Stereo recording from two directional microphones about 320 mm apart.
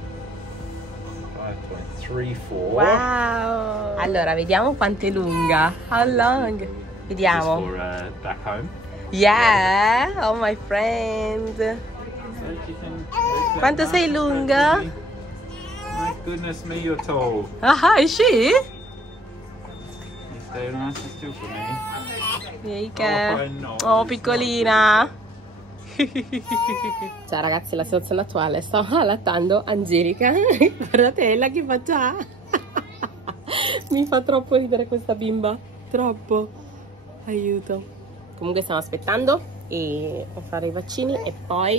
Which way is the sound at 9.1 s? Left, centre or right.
Centre.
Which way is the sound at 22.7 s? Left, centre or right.
Centre.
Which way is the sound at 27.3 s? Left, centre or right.
Centre.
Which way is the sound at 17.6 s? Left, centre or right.
Centre.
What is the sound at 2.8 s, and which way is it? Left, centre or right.
Speech, centre.